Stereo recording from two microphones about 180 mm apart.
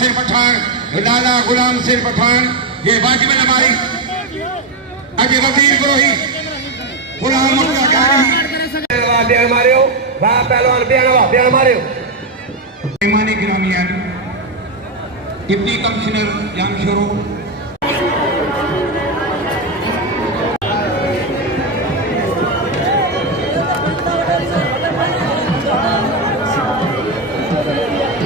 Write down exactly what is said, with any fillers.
सिर पठान, लाला गुलाम सिर पठान, ये वाजिब नमाई अज वजीर ग्रोही गुलाम बयान मारियो वाह पहलवान बयान बयान मारियो मेहमानी गिरामी आनी डिप्टी कमिश्नर जाम शुरू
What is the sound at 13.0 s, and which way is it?
A man's voice, 90° right.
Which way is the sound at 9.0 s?
60° right (ahead or behind).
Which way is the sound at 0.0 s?
25° right (ahead or behind).